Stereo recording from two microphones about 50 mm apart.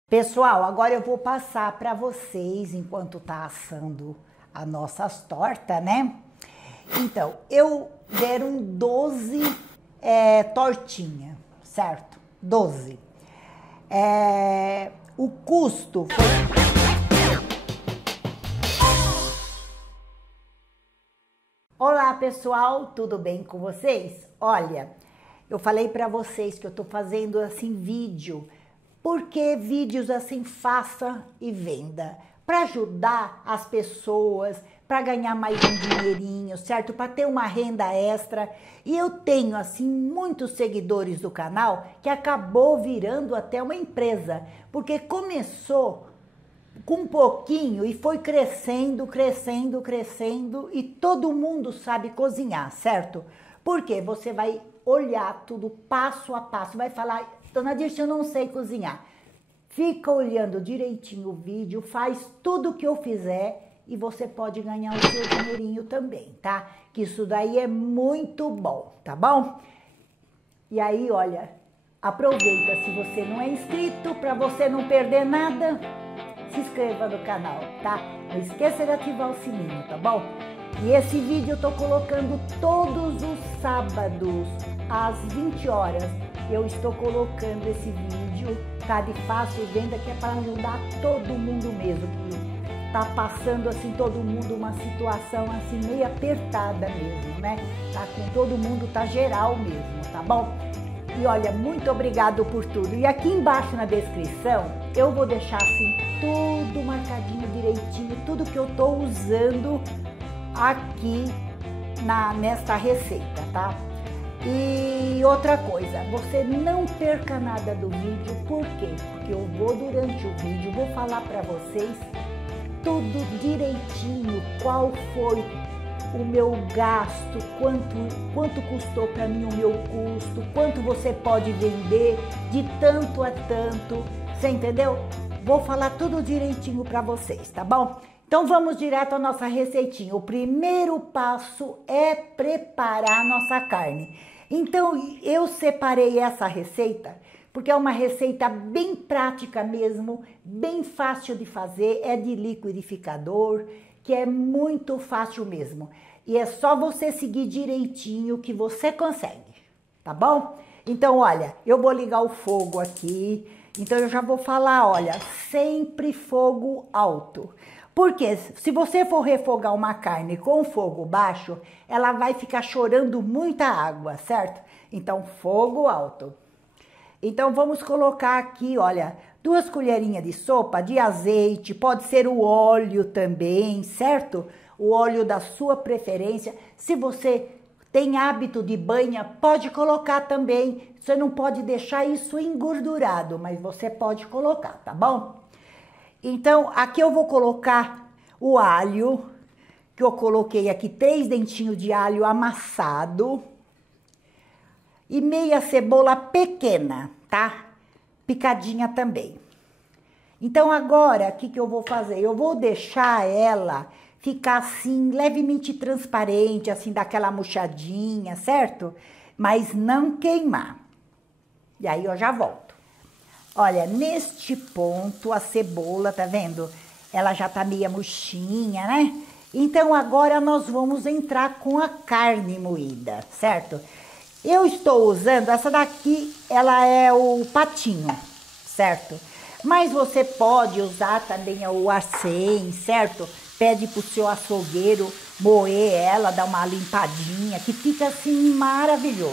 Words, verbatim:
Pessoal, agora eu vou passar para vocês, enquanto tá assando as nossas tortas, né? Então, eu deram doze é, tortinhas, certo? doze. É, o custo foi... Olá, pessoal, tudo bem com vocês? Olha, eu falei para vocês que eu tô fazendo assim vídeo, porque vídeos assim faça e venda, para ajudar as pessoas, para ganhar mais um dinheirinho, certo? Para ter uma renda extra. E eu tenho assim muitos seguidores do canal que acabou virando até uma empresa, porque começou com um pouquinho e foi crescendo, crescendo, crescendo, e todo mundo sabe cozinhar, certo? Porque você vai olhar tudo passo a passo, vai falar, Dona Dirce, eu não sei cozinhar. Fica olhando direitinho o vídeo, faz tudo o que eu fizer e você pode ganhar o seu dinheirinho também, tá? Que isso daí é muito bom, tá bom? E aí, olha, aproveita, se você não é inscrito, para você não perder nada, se inscreva no canal, tá? Não esqueça de ativar o sininho, tá bom? E esse vídeo eu tô colocando todos os sábados, às vinte horas. Eu estou colocando esse vídeo, tá? De fácil venda, que é para ajudar todo mundo mesmo, que tá passando assim, todo mundo uma situação assim meio apertada mesmo, né? Tá com todo mundo, tá geral mesmo, tá bom? E olha, muito obrigado por tudo. E aqui embaixo na descrição, eu vou deixar assim tudo marcadinho direitinho, tudo que eu tô usando aqui na, nesta receita, tá? E outra coisa, você não perca nada do vídeo, por quê? Porque eu vou durante o vídeo, vou falar para vocês tudo direitinho, qual foi o meu gasto, quanto, quanto custou para mim o meu custo, quanto você pode vender de tanto a tanto, você entendeu? Vou falar tudo direitinho para vocês, tá bom? Então vamos direto à nossa receitinha. O primeiro passo é preparar a nossa carne. Então eu separei essa receita porque é uma receita bem prática mesmo, bem fácil de fazer, é de liquidificador, que é muito fácil mesmo. E é só você seguir direitinho que você consegue, tá bom? Então olha, eu vou ligar o fogo aqui, então eu já vou falar, olha, sempre fogo alto. Porque se você for refogar uma carne com fogo baixo, ela vai ficar chorando muita água, certo? Então, fogo alto. Então, vamos colocar aqui, olha, duas colherinhas de sopa de azeite, pode ser o óleo também, certo? O óleo da sua preferência. Se você tem hábito de banha, pode colocar também. Você não pode deixar isso engordurado, mas você pode colocar, tá bom? Então, aqui eu vou colocar o alho, que eu coloquei aqui três dentinhos de alho amassado e meia cebola pequena, tá? Picadinha também. Então, agora, o que que eu vou fazer? Eu vou deixar ela ficar assim, levemente transparente, assim, daquela murchadinha, certo? Mas não queimar. E aí, eu já volto. Olha, neste ponto, a cebola, tá vendo? Ela já tá meio murchinha, né? Então, agora nós vamos entrar com a carne moída, certo? Eu estou usando, essa daqui, ela é o patinho, certo? Mas você pode usar também o acém, certo? Pede pro seu açougueiro moer ela, dar uma limpadinha, que fica assim maravilhoso.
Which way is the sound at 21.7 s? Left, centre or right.
Right.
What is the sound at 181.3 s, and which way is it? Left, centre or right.
Speech, right.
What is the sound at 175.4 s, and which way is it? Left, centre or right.
Speech, right.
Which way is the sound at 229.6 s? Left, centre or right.
Centre.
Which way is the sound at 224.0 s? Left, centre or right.
Centre.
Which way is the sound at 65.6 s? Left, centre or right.
Right.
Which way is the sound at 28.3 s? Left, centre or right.
Centre.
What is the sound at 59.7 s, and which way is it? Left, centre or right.
Speech, right.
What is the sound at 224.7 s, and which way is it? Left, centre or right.
A woman's voice, centre.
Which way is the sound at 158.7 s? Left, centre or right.
Centre.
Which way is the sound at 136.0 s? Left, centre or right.
Centre.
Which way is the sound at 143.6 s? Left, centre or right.
Right.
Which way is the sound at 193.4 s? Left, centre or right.
Right.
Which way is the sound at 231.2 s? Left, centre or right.
Centre.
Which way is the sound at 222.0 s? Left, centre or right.
Centre.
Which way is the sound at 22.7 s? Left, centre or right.
Right.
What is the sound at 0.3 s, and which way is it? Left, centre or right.
Speech, centre.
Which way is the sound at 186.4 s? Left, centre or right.
Centre.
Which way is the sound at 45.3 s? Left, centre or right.
Centre.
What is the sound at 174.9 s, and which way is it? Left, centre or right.
Speech, centre.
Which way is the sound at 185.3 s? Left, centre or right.
Right.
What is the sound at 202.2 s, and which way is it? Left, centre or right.
A woman's voice, centre.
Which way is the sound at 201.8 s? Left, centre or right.
Right.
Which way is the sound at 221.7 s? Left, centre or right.
Right.